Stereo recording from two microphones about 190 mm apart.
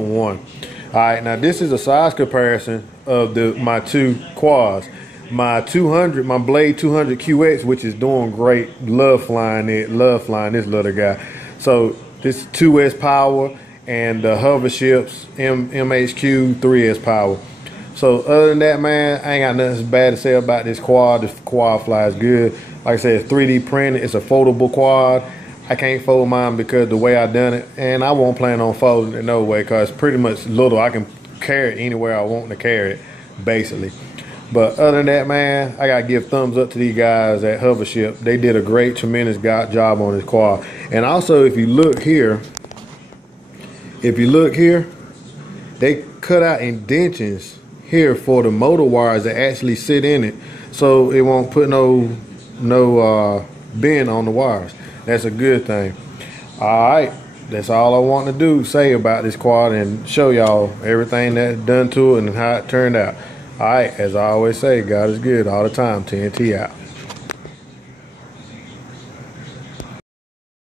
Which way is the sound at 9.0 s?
10° right (ahead or behind).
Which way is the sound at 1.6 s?
25° left (ahead or behind).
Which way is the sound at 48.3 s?
Centre (ahead or behind).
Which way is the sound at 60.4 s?
10° left (ahead or behind).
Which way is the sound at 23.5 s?
10° right (ahead or behind).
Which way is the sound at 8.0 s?
10° left (ahead or behind).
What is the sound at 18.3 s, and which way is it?
Speech, 5° right (ahead or behind).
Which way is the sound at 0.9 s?
Centre (ahead or behind).